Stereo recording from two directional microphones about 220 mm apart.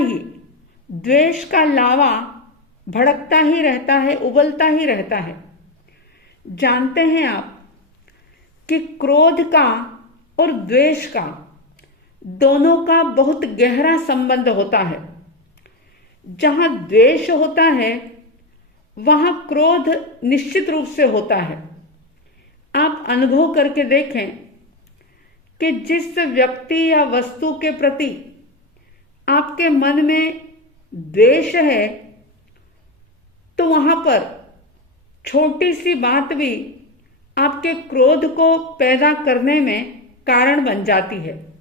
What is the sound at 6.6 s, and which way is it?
A woman's voice, 50° left (ahead or behind).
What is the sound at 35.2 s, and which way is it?
Speech, 45° left (ahead or behind).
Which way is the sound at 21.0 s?
45° left (ahead or behind).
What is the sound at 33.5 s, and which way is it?
Speech, 45° left (ahead or behind).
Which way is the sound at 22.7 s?
50° left (ahead or behind).